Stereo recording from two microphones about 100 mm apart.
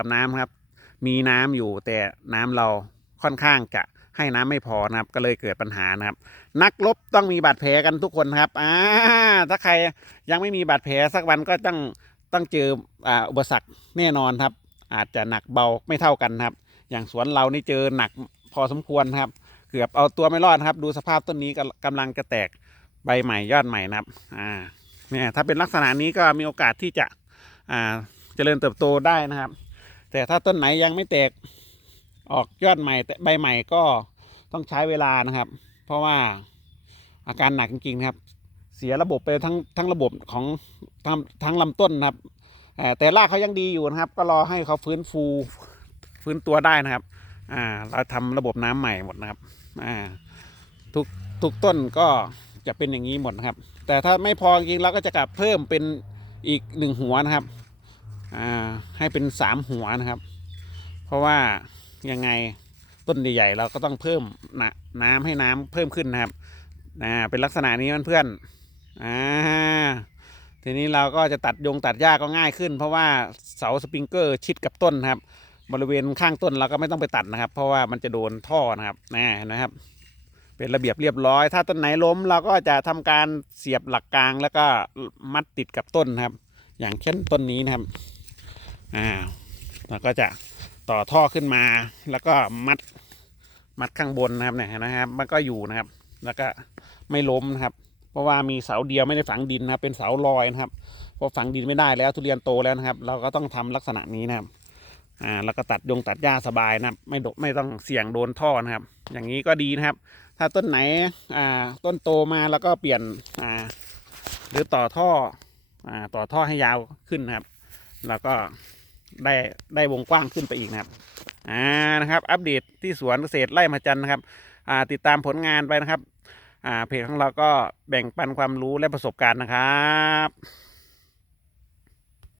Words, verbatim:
น้ำครับมีน้ำอยู่แต่น้ำเราค่อนข้างจะให้น้ำไม่พอนะครับก็เลยเกิดปัญหานะครับนักรบต้องมีบาดแผลกันทุกคนครับอ่าถ้าใครยังไม่มีบาดแผลสักวันก็ต้องต้องเจออ่าอุปสรรคแน่นอนครับอาจจะหนักเบาไม่เท่ากันครับอย่างสวนเรานี่เจอหนักพอสมควรครับเกือบเอาตัวไม่รอดครับดูสภาพต้นนี้กำลังจะแตกใบใหม่ยอดใหม่นะครับอ่าเนี่ยถ้าเป็นลักษณะนี้ก็มีโอกาสที่จะอ่าเจริญเติบโตได้นะครับแต่ถ้าต้นไหนยังไม่แตกออกยอดใหม่แต่ใบใหม่ก็ต้องใช้เวลานะครับเพราะว่าอาการหนักจริงๆครับเสียระบบไปทั้งทั้งระบบของทั้งทั้งลำต้นนะครับแต่รากเขายังดีอยู่นะครับก็รอให้เขาฟื้นฟูฟื้นตัวได้นะครับอ่าเราทำระบบน้ำใหม่หมดนะครับอ่าทุกทุกต้นก็จะเป็นอย่างนี้หมดนะครับแต่ถ้าไม่พอจริงเราก็จะกลับเพิ่มเป็นอีกหนึ่งหัวนะครับอ่าให้เป็นสามหัวนะครับเพราะว่ายังไงต้นใหญ่ๆเราก็ต้องเพิ่มน้ำให้น้ำเพิ่มขึ้นนะครับอ่าเป็นลักษณะนี้เพื่อนๆอ่าทีนี้เราก็จะตัดยงตัดหญ้าก็ง่ายขึ้นเพราะว่าเสาสปริงเกอร์ชิดกับต้นครับบริเวณข้างต้นเราก็ไม่ต้องไปตัดนะครับเพราะว่ามันจะโดนท่อนะครับนี่นะครับเป็นระเบียบเรียบร้อยถ้าต้นไหนล้มเราก็จะทำการเสียบหลักกลางแล้วก็มัดติดกับต้นครับอย่างเช่นต้นนี้นะครับอ่าเราก็จะต่อท่อขึ้นมาแล้วก็มัดมัดข้างบนนะครับเนี่ยนะครับมันก็อยู่นะครับแล้วก็ไม่ล้มนะครับเพราะว่ามีเสาเดียวไม่ได้ฝังดินนะครับเป็นเสาลอยนะครับเพราะฝังดินไม่ได้แล้วทุเรียนโตแล้วนะครับเราก็ต้องทำลักษณะนี้นะครับอ่าแล้วก็ตัดยงตัดหญ้าสบายนะครับไม่ไม่ต้องเสี่ยงโดนท่อนะครับอย่างนี้ก็ดีนะครับถ้าต้นไหนอ่าต้นโตมาแล้วก็เปลี่ยนอ่าหรือต่อท่ออ่าต่อท่อให้ยาวขึ้นนะครับแล้วก็ได้ได้วงกว้างขึ้นไปอีกนะครับอ่านะครับอัปเดตที่สวนเกษตรไร่มหัศจรรย์นะครับอ่าติดตามผลงานไปนะครับอ่าเพจของเราก็แบ่งปันความรู้และประสบการณ์นะครับ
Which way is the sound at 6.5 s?
30° left (ahead or behind).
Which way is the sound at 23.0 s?
5° left (ahead or behind).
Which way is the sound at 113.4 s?
35° left (ahead or behind).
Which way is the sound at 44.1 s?
40° left (ahead or behind).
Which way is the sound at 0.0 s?
30° left (ahead or behind).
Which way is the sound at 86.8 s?
90° left.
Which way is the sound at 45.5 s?
25° left (ahead or behind).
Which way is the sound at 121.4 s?
15° left (ahead or behind).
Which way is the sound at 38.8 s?
50° left (ahead or behind).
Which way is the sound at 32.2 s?
70° left (ahead or behind).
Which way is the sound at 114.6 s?
45° left (ahead or behind).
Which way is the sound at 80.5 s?
30° left (ahead or behind).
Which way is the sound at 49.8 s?
30° left (ahead or behind).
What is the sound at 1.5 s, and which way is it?
Speech, 35° left (ahead or behind).